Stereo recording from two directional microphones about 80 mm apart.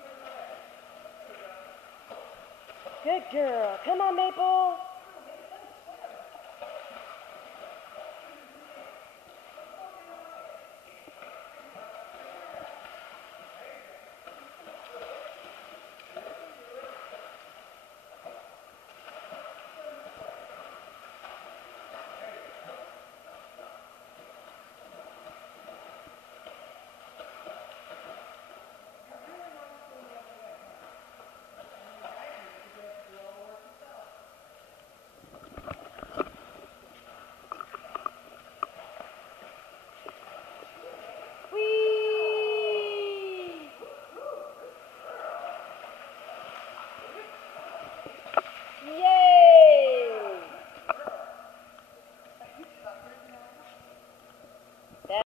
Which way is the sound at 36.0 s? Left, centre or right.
Left.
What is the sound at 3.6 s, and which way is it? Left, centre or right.
Speech, left.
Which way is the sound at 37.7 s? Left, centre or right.
Left.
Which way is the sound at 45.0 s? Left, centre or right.
Left.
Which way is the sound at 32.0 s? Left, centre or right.
Left.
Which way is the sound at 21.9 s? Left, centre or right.
Left.